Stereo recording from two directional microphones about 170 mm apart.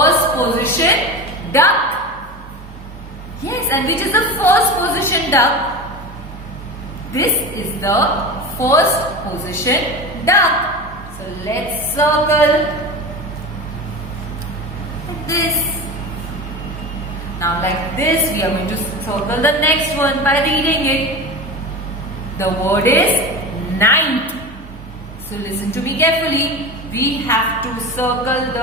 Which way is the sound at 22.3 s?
15° left (ahead or behind).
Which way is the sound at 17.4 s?
15° left (ahead or behind).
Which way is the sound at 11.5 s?
15° left (ahead or behind).